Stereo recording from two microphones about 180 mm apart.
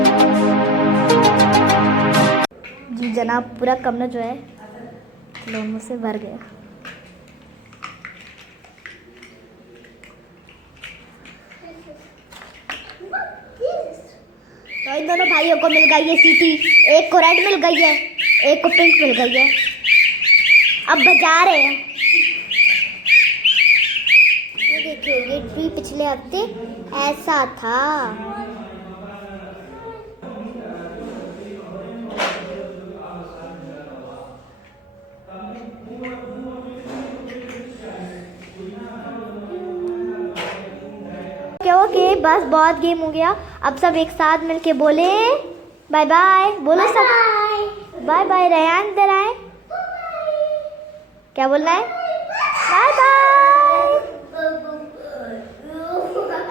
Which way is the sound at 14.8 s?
15° right (ahead or behind).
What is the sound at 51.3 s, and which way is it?
A child's voice, 5° right (ahead or behind).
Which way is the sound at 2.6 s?
15° right (ahead or behind).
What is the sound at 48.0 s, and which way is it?
A child's voice, 5° right (ahead or behind).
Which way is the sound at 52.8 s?
5° right (ahead or behind).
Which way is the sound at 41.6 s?
10° right (ahead or behind).